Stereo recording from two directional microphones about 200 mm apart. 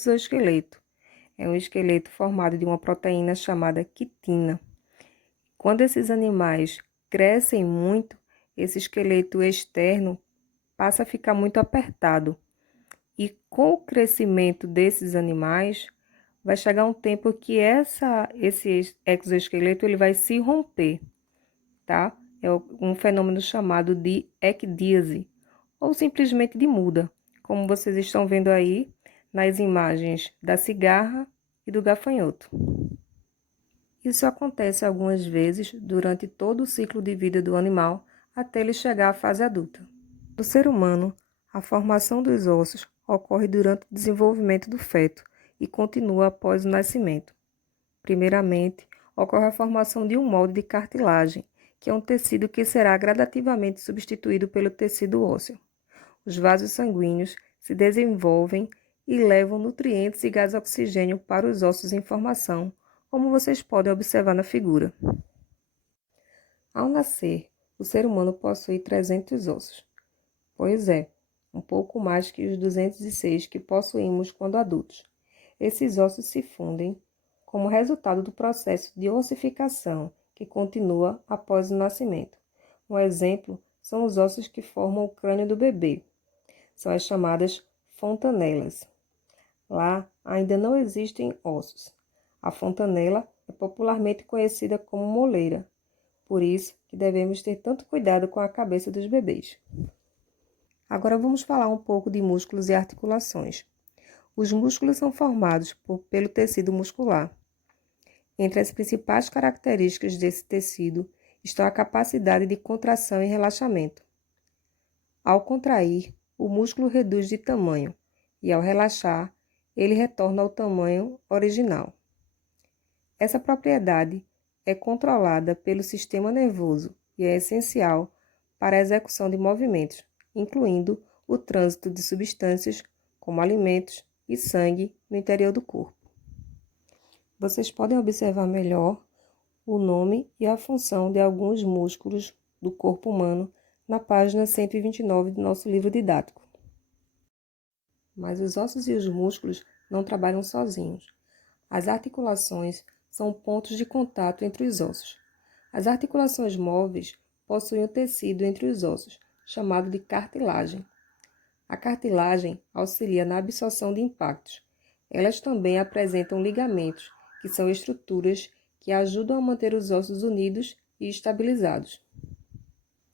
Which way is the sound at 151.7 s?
35° left (ahead or behind).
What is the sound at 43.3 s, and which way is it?
Speech, 45° left (ahead or behind).